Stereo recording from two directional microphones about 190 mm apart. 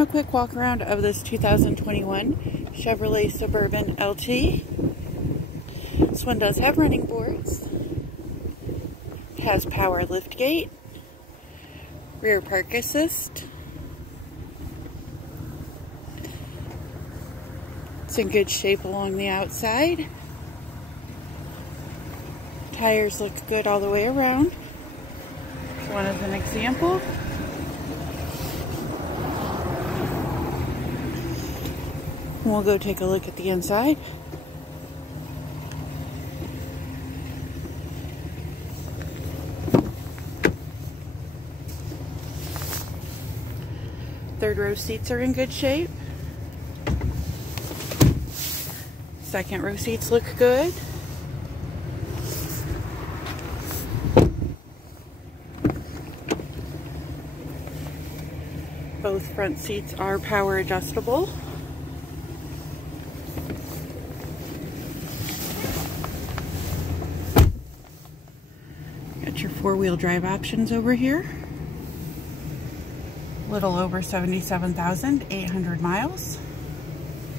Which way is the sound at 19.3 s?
50° left (ahead or behind).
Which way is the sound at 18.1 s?
50° left (ahead or behind).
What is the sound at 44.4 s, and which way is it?
Speech, 10° right (ahead or behind).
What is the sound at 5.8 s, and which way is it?
Speech, 35° left (ahead or behind).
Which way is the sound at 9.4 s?
40° left (ahead or behind).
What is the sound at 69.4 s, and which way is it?
Speech, 40° right (ahead or behind).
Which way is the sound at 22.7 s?
40° left (ahead or behind).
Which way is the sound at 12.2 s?
45° left (ahead or behind).